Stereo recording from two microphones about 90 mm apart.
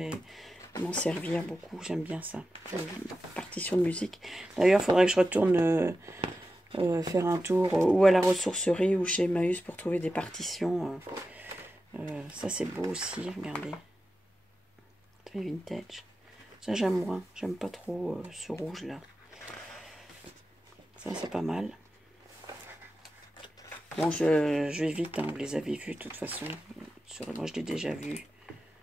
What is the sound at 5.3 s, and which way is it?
Speech, 20° right (ahead or behind).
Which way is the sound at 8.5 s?
10° left (ahead or behind).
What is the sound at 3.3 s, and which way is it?
Speech, 15° left (ahead or behind).